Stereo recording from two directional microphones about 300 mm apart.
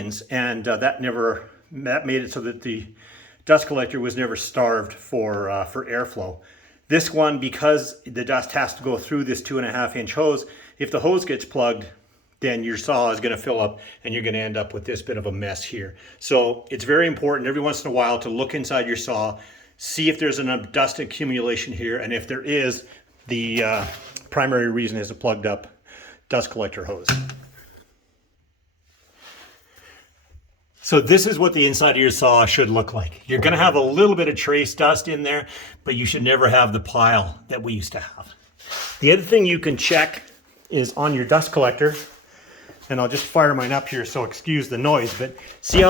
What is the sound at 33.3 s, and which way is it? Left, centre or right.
Speech, centre.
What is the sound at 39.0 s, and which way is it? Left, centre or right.
Speech, centre.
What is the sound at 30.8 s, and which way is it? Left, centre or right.
Speech, centre.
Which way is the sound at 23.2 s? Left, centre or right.
Centre.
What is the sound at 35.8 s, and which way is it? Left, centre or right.
Speech, centre.